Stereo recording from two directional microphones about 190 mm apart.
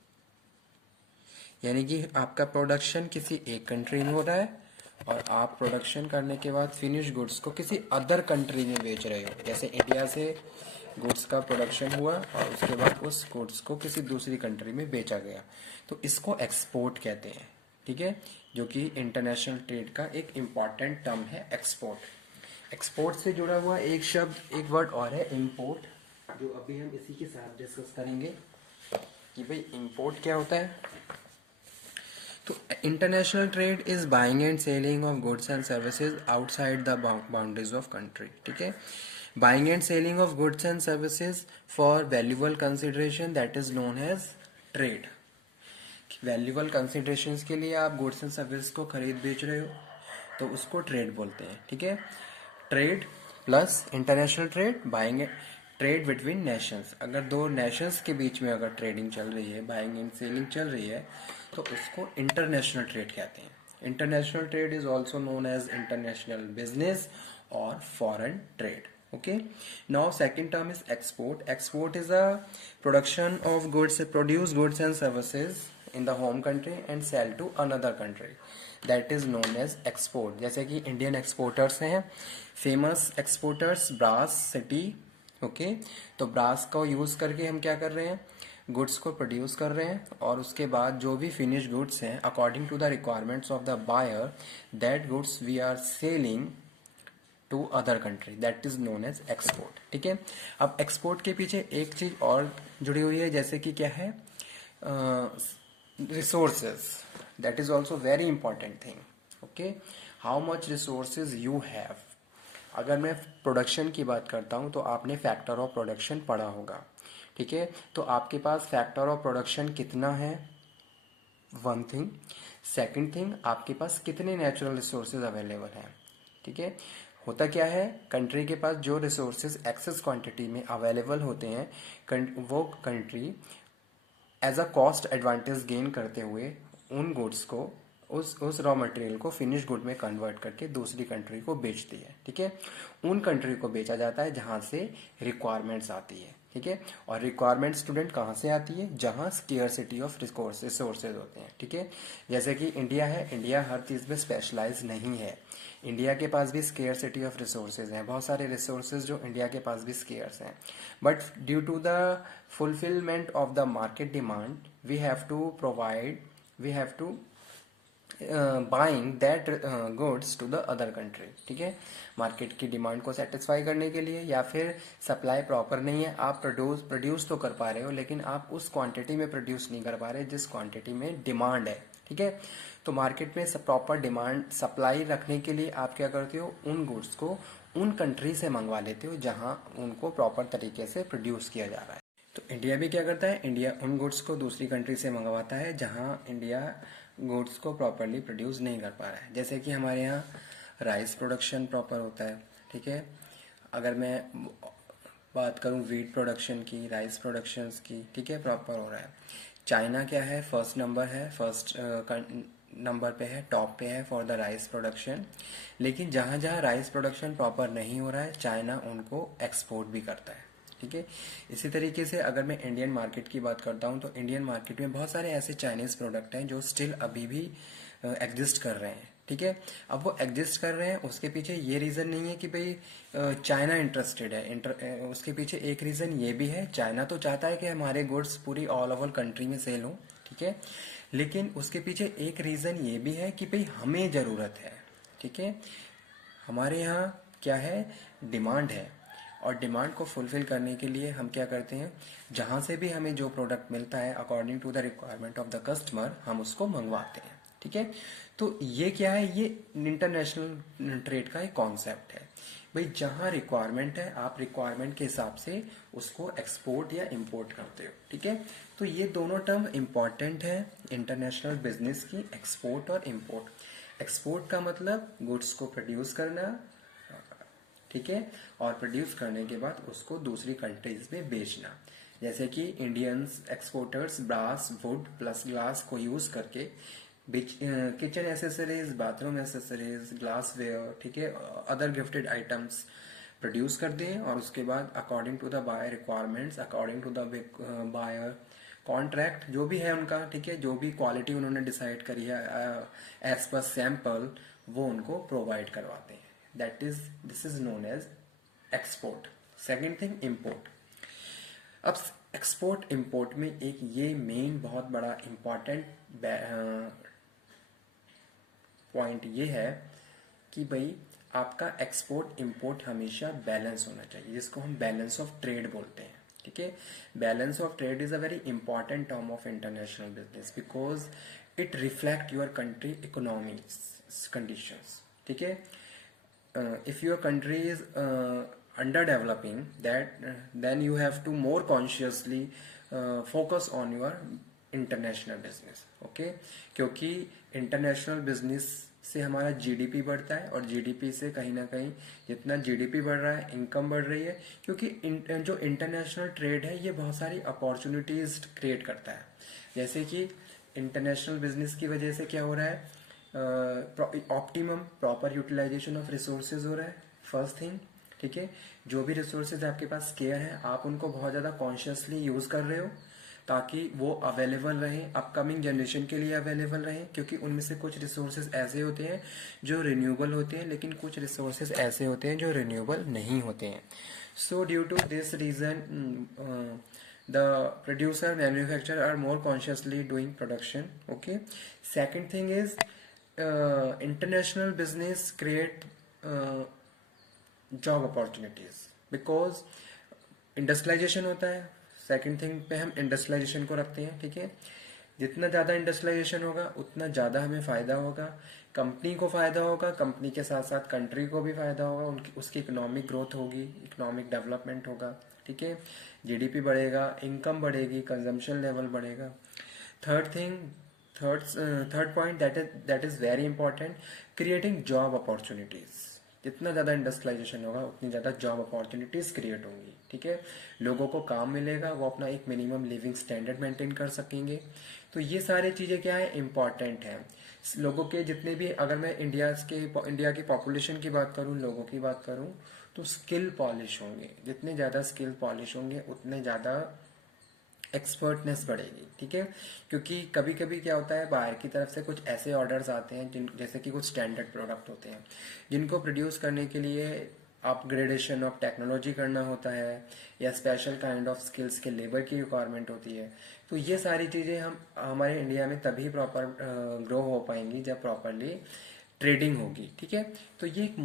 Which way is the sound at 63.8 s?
35° right (ahead or behind).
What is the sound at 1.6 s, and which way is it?
Speech, 50° right (ahead or behind).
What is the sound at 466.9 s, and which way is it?
Speech, 40° right (ahead or behind).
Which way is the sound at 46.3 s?
35° right (ahead or behind).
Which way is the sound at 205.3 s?
45° right (ahead or behind).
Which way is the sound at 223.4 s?
35° right (ahead or behind).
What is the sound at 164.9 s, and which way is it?
Speech, 15° right (ahead or behind).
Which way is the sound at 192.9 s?
35° right (ahead or behind).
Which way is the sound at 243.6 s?
35° right (ahead or behind).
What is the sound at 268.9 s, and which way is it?
Speech, 40° right (ahead or behind).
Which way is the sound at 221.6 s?
40° right (ahead or behind).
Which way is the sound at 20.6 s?
45° right (ahead or behind).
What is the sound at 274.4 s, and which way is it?
Speech, 45° right (ahead or behind).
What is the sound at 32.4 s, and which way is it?
A man's voice, 50° right (ahead or behind).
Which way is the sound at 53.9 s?
15° right (ahead or behind).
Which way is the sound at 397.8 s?
40° right (ahead or behind).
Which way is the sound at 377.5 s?
40° right (ahead or behind).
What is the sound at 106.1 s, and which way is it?
Speech, 15° right (ahead or behind).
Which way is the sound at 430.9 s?
40° right (ahead or behind).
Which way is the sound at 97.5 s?
25° right (ahead or behind).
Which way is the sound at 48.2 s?
40° right (ahead or behind).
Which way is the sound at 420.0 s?
40° right (ahead or behind).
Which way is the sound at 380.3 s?
45° right (ahead or behind).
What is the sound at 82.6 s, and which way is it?
Speech, 40° right (ahead or behind).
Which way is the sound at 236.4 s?
35° right (ahead or behind).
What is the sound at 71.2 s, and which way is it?
Speech, 30° right (ahead or behind).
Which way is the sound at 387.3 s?
40° right (ahead or behind).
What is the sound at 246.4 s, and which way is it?
Speech, 40° right (ahead or behind).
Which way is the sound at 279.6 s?
40° right (ahead or behind).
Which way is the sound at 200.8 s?
50° right (ahead or behind).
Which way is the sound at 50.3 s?
40° right (ahead or behind).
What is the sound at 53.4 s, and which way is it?
Speech, 25° right (ahead or behind).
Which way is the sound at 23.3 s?
25° left (ahead or behind).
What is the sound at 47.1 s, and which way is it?
Speech, 15° right (ahead or behind).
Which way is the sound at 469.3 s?
45° right (ahead or behind).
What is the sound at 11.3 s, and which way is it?
Speech, 40° right (ahead or behind).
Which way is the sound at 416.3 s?
40° right (ahead or behind).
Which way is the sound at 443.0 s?
40° right (ahead or behind).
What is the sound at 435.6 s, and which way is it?
Speech, 40° right (ahead or behind).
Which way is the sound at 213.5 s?
45° right (ahead or behind).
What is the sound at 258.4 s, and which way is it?
Speech, 35° right (ahead or behind).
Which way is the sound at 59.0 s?
40° right (ahead or behind).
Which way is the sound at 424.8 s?
40° right (ahead or behind).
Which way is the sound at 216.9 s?
40° right (ahead or behind).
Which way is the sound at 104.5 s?
30° right (ahead or behind).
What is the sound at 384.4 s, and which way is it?
Speech, 40° right (ahead or behind).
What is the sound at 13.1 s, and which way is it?
Speech, 40° right (ahead or behind).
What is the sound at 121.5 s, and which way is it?
Speech, 15° right (ahead or behind).